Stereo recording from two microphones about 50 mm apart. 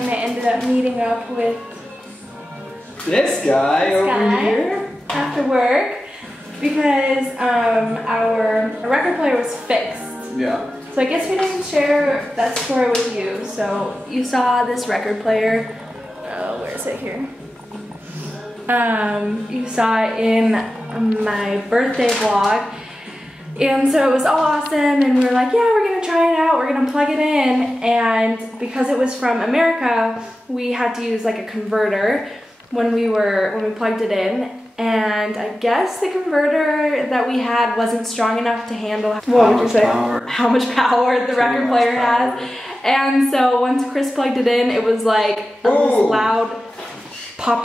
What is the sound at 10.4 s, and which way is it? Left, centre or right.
A woman's voice, centre.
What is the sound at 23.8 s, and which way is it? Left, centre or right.
A woman's voice, centre.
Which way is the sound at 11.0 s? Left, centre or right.
Right.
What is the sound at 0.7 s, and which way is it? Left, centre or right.
A woman's voice, centre.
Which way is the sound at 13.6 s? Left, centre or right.
Centre.